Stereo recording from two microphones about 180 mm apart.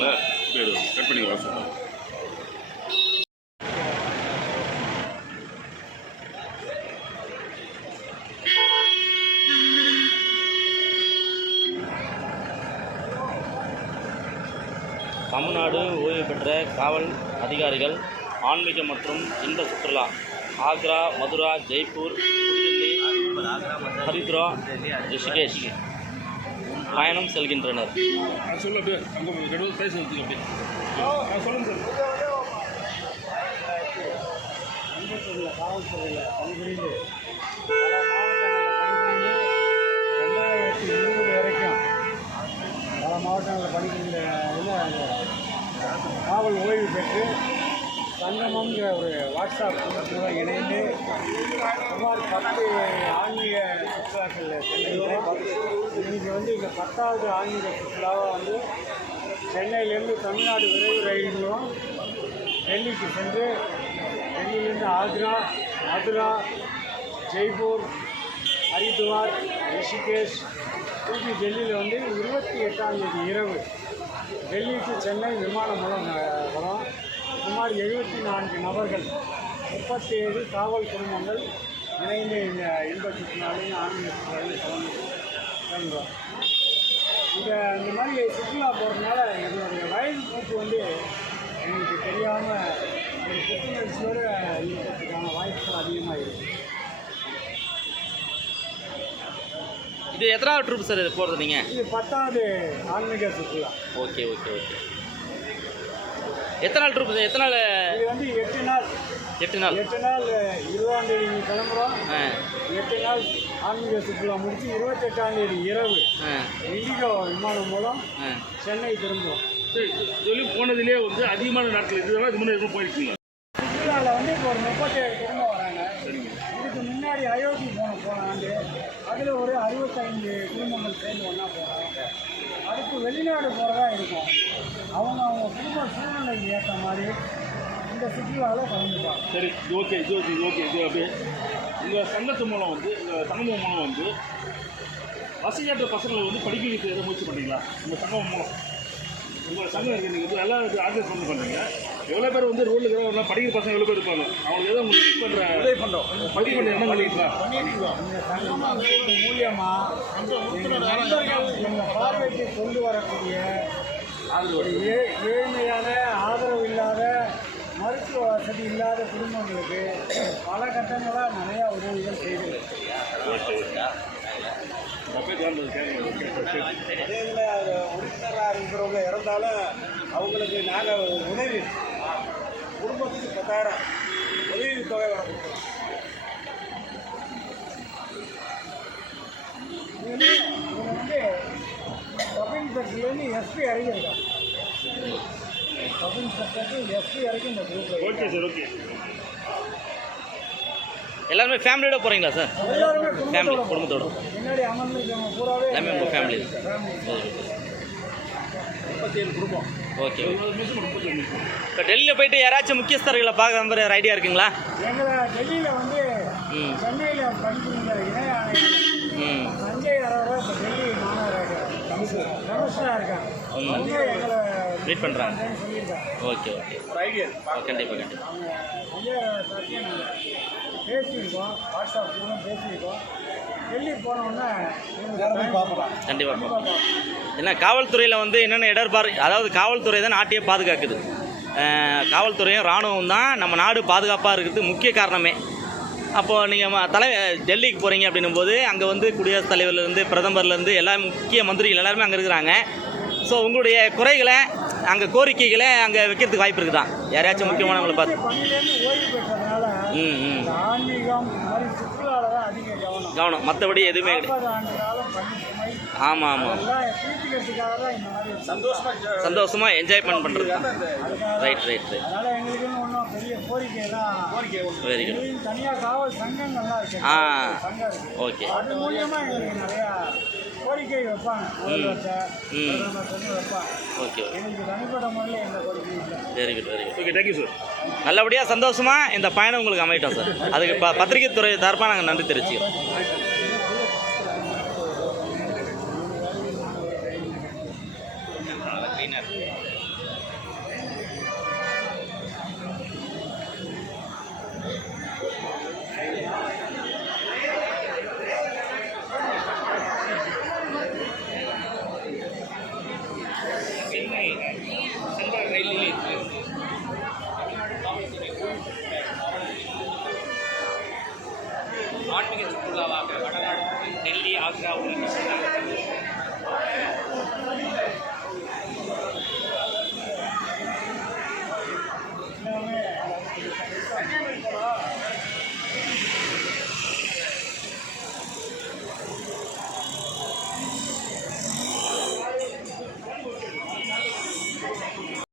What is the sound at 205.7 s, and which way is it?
A man's voice, centre (ahead or behind).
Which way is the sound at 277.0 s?
Centre (ahead or behind).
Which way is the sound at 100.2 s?
Centre (ahead or behind).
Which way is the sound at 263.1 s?
5° left (ahead or behind).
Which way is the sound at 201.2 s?
Centre (ahead or behind).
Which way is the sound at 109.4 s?
5° right (ahead or behind).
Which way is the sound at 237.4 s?
5° left (ahead or behind).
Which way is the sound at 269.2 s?
Centre (ahead or behind).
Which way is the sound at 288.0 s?
5° left (ahead or behind).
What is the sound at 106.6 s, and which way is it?
A man's voice, 5° right (ahead or behind).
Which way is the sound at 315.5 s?
75° left (ahead or behind).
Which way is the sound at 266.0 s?
5° left (ahead or behind).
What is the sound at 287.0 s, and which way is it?
A man's voice, 65° right (ahead or behind).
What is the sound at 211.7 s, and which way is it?
A man's voice, centre (ahead or behind).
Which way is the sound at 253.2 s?
5° left (ahead or behind).